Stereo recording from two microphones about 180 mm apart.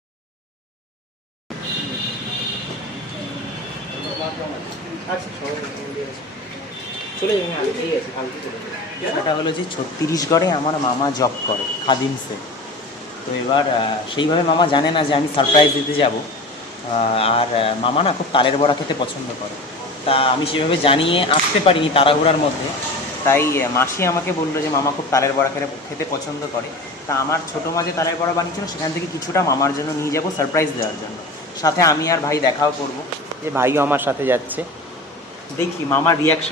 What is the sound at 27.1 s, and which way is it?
Speech, 15° left (ahead or behind).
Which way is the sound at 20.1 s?
30° left (ahead or behind).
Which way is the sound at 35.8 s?
15° left (ahead or behind).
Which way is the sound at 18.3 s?
25° left (ahead or behind).